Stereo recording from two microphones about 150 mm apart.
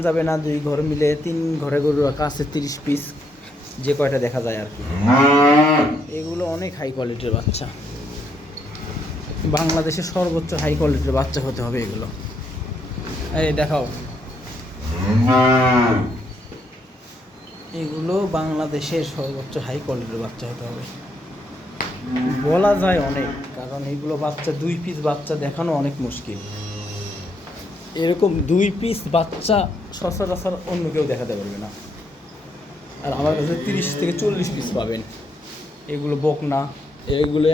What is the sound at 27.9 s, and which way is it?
Speech, 30° left (ahead or behind).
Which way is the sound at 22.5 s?
10° left (ahead or behind).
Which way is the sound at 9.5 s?
20° left (ahead or behind).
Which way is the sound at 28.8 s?
40° left (ahead or behind).